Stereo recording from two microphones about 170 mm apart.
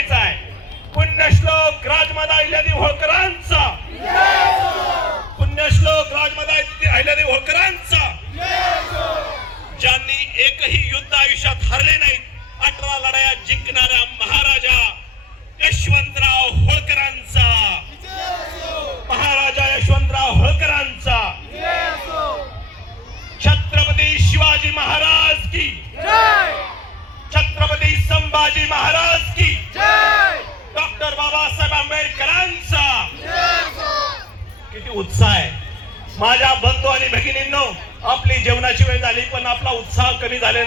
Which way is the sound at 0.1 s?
20° left (ahead or behind).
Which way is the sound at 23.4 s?
5° left (ahead or behind).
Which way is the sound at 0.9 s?
20° left (ahead or behind).